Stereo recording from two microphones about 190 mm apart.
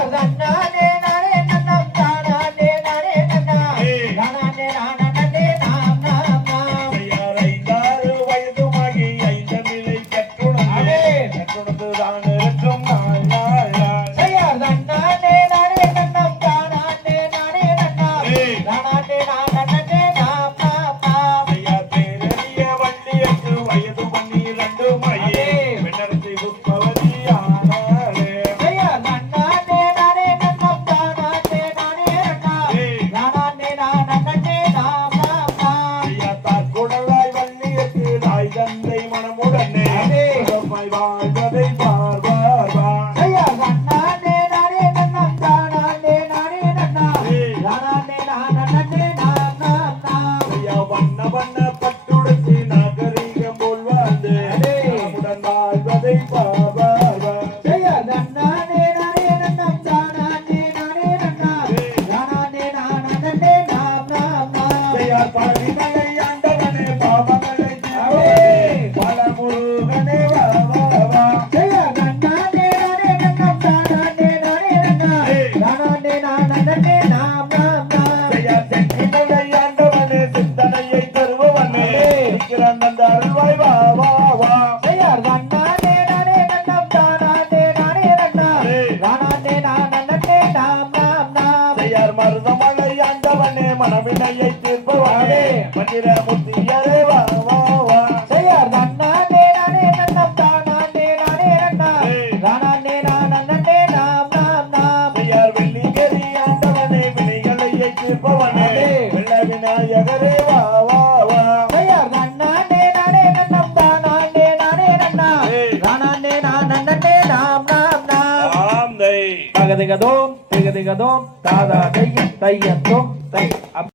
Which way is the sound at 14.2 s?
65° left (ahead or behind).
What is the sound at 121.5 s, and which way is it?
Speech, 20° right (ahead or behind).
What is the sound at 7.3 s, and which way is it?
Music, 60° left (ahead or behind).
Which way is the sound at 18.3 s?
70° left (ahead or behind).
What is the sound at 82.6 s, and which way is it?
Music, 35° right (ahead or behind).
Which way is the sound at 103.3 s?
35° right (ahead or behind).